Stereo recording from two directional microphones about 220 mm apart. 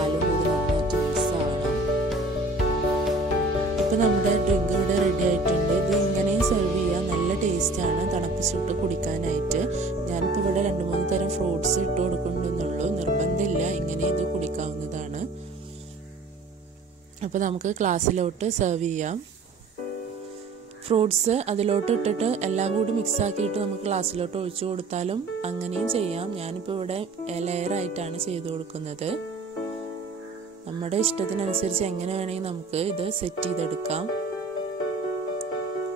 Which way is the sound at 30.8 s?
25° right (ahead or behind).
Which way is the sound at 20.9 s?
25° right (ahead or behind).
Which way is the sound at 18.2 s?
30° right (ahead or behind).